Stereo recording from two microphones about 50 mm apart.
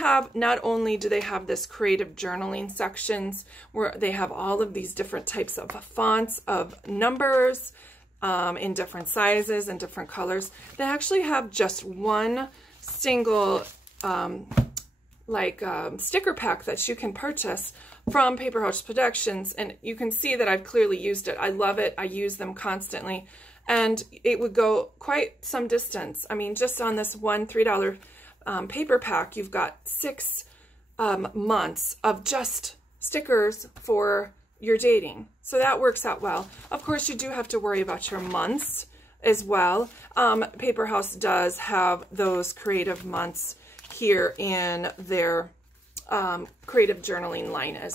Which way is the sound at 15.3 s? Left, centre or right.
Left.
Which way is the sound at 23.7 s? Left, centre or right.
Centre.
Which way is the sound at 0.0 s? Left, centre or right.
Centre.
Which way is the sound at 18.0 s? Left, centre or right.
Left.